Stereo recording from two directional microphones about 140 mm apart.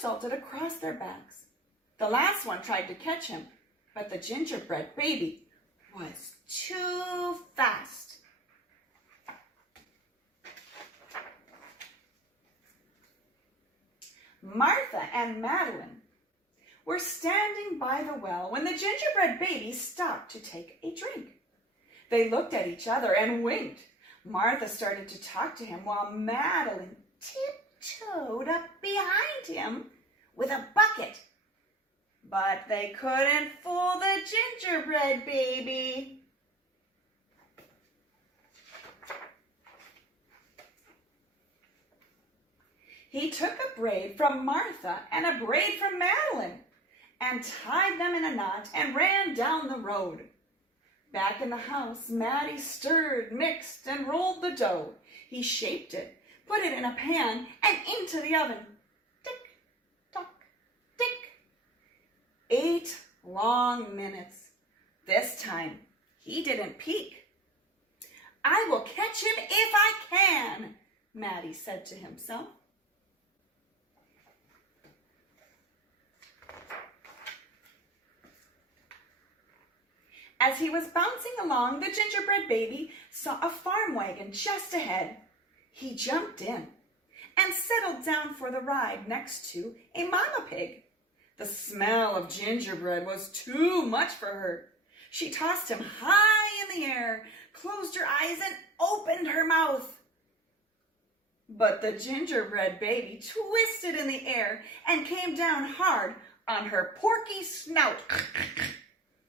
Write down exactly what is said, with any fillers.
salted across their backs. The last one tried to catch him, but the gingerbread baby was too fast. Martha and Madeline were standing by the well when the gingerbread baby stopped to take a drink. They looked at each other and winked. Martha started to talk to him while Madeline tiptoed up behind him with a bucket. But they couldn't fool the gingerbread baby. He took a braid from Martha and a braid from Madeline and tied them in a knot and ran down the road. Back in the house, Maddie stirred, mixed, and rolled the dough. He shaped it, put it in a pan, and into the oven. Tick, tock, tick. Eight long minutes. This time, he didn't peek. "I will catch him if I can," Maddie said to himself. As he was bouncing along, the gingerbread baby saw a farm wagon just ahead. He jumped in and settled down for the ride next to a mama pig. The smell of gingerbread was too much for her. She tossed him high in the air, closed her eyes, and opened her mouth. But the gingerbread baby twisted in the air and came down hard on her porky snout.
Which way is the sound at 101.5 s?
30° left (ahead or behind).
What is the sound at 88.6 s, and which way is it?
Speech, 35° left (ahead or behind).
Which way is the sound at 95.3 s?
35° left (ahead or behind).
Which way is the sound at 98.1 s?
35° left (ahead or behind).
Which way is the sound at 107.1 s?
30° left (ahead or behind).